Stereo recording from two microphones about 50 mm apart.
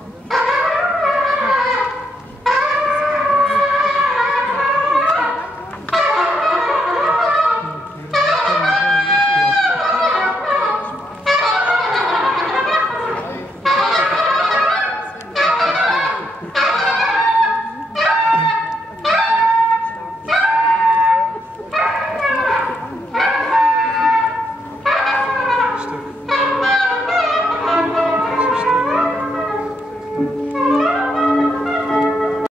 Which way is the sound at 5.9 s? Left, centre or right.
Centre.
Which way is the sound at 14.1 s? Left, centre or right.
Centre.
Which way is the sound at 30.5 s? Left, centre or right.
Centre.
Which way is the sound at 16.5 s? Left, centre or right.
Centre.